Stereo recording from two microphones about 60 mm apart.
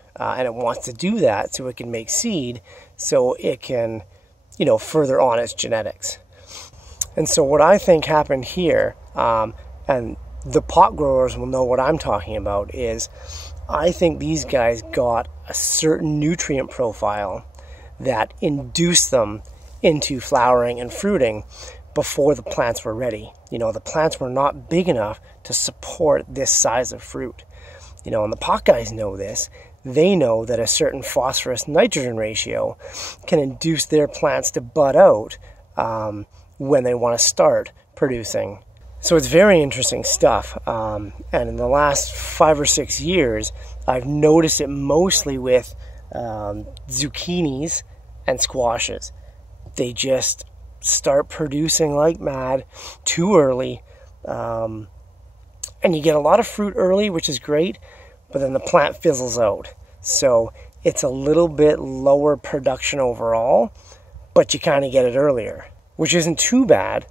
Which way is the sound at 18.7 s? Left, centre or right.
Right.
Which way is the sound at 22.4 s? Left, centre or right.
Right.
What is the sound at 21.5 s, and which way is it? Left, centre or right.
Speech, right.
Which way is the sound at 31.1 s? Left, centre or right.
Right.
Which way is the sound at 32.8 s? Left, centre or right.
Right.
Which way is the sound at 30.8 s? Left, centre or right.
Right.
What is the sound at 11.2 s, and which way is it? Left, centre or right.
Speech, right.